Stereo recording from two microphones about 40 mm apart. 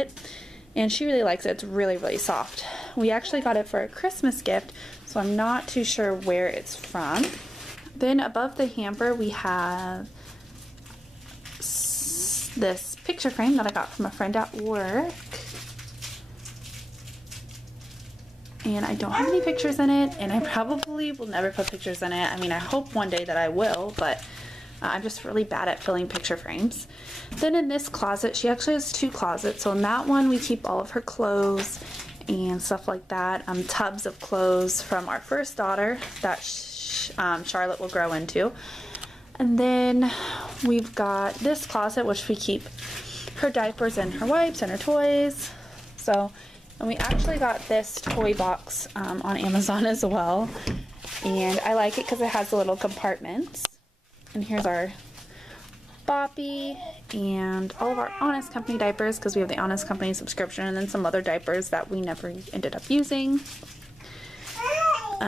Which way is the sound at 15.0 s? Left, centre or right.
Centre.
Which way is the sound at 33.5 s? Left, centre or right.
Centre.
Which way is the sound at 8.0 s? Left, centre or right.
Centre.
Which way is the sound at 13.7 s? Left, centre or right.
Centre.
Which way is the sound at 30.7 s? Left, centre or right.
Left.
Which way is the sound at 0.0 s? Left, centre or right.
Centre.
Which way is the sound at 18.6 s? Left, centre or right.
Centre.